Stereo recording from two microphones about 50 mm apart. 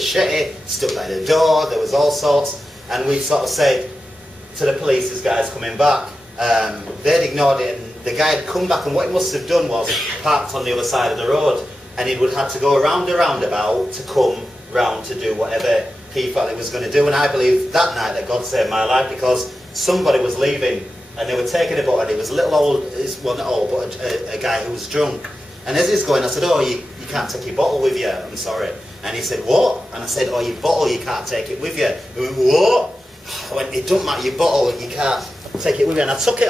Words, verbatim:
shut it, stuck that in the door, there was all sorts, and we sort of said to the police, this guy's coming back. Um, they'd ignored it, and the guy had come back, and what he must have done was parked on the other side of the road, and he would have to go around a roundabout to come round to do whatever he felt he was going to do. And I believe that night that God saved my life, because somebody was leaving and they were taking a boat, and it was a little old, well not old, but a, a, a guy who was drunk. And as he's going, I said, oh, you, you can't take your bottle with you, I'm sorry. And he said, what? And I said, oh, your bottle, you can't take it with you. He went, what? I went, it don't matter, your bottle, you can't take it with you. And I took it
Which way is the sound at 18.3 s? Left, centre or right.
Centre.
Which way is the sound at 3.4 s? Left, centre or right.
Centre.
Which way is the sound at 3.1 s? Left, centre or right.
Centre.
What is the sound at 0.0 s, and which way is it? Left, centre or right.
A man's voice, centre.